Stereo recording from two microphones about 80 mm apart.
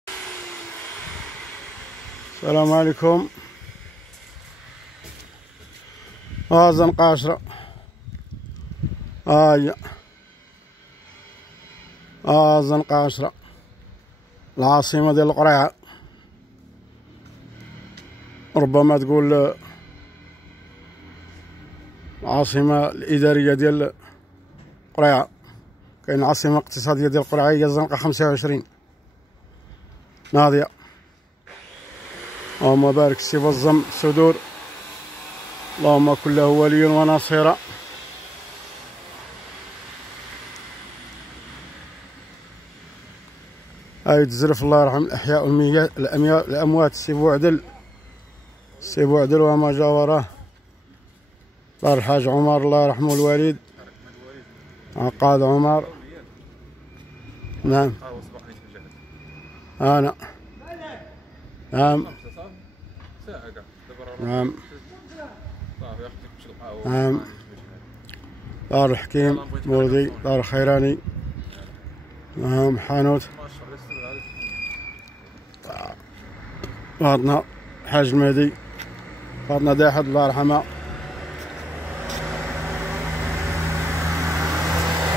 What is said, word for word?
السلام عليكم. هذا قاشرة هاي هذا قاشرة العاصمة ديال القريعة، ربما تقول العاصمة الإدارية ديال القريعة. كاين العاصمة الاقتصادية ديال القريعة هي الزنقة خمسة وعشرين ناضية. اللهم بارك السي بزم الصدور، اللهم كن له ولي ونصيرا. هاي تزرف الله يرحم الأحياء والأموات، السي بوعدل السي بوعدل وما جاوراه، دار الحاج عمر الله يرحمه الوالد، عقاد عمر. نعم أنا نعم نعم نعم دار الحكيم بوردي، دار الخيراني، نعم حانوت فاطمة حاج المهدي، فاطمة داحد الله يرحمها.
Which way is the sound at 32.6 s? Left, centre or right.
Left.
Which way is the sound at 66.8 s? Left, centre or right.
Left.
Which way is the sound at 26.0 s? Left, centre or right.
Left.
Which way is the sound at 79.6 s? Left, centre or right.
Left.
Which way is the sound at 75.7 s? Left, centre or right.
Left.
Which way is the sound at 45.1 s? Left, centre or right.
Left.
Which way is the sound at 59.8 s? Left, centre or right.
Left.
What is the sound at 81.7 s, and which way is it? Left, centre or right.
Vehicle, right.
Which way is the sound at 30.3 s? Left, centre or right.
Left.